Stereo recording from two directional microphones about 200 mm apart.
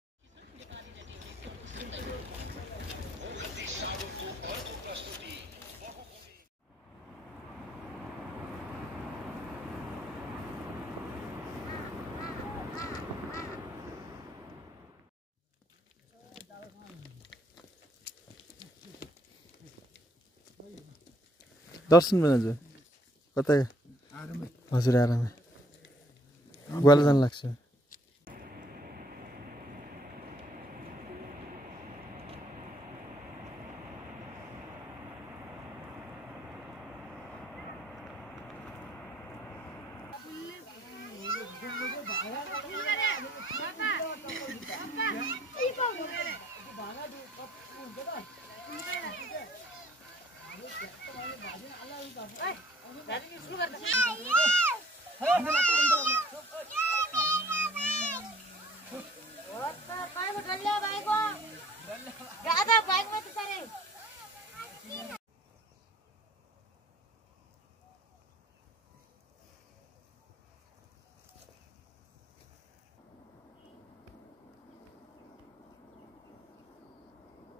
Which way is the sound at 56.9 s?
15° right (ahead or behind).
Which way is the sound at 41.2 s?
75° left (ahead or behind).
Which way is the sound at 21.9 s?
20° left (ahead or behind).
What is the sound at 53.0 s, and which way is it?
Speech, 60° left (ahead or behind).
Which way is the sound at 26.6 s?
20° left (ahead or behind).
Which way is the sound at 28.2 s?
45° right (ahead or behind).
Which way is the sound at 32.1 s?
30° right (ahead or behind).